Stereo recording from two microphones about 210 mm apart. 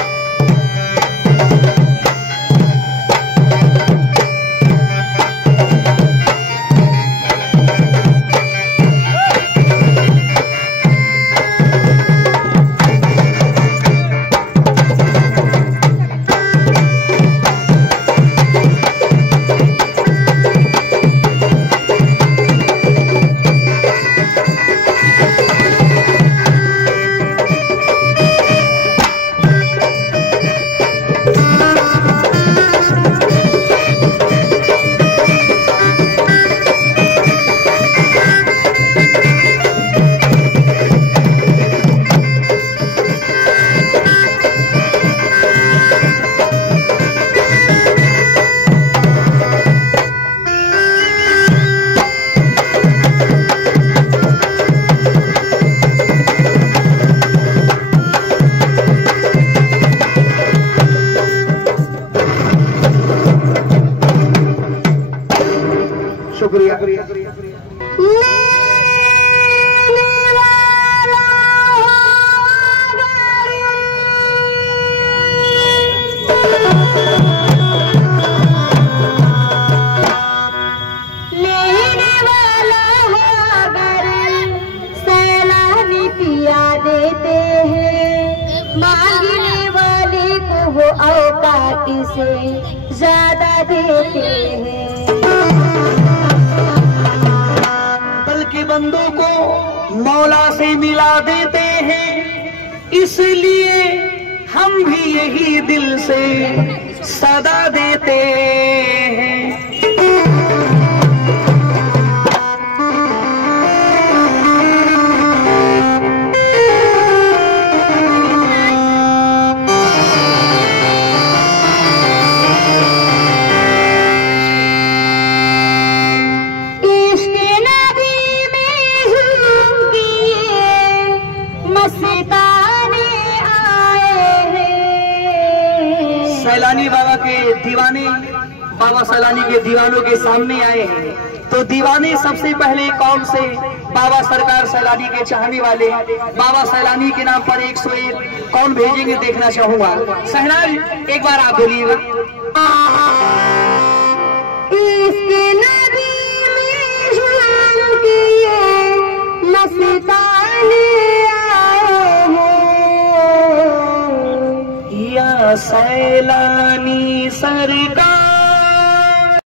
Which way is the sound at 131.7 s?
25° left (ahead or behind).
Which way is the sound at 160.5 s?
35° left (ahead or behind).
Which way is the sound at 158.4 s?
40° left (ahead or behind).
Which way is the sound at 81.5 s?
25° left (ahead or behind).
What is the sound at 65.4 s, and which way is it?
Music, 40° left (ahead or behind).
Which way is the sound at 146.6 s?
40° left (ahead or behind).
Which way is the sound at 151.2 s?
40° left (ahead or behind).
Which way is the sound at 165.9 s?
35° left (ahead or behind).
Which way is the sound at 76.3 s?
30° left (ahead or behind).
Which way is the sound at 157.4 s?
40° left (ahead or behind).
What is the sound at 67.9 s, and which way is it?
Wind instrument, 35° left (ahead or behind).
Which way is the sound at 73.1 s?
25° left (ahead or behind).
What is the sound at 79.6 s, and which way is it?
Music, 30° left (ahead or behind).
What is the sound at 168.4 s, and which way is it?
Music, 40° left (ahead or behind).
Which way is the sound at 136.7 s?
30° left (ahead or behind).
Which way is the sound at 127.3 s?
35° left (ahead or behind).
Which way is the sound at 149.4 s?
40° left (ahead or behind).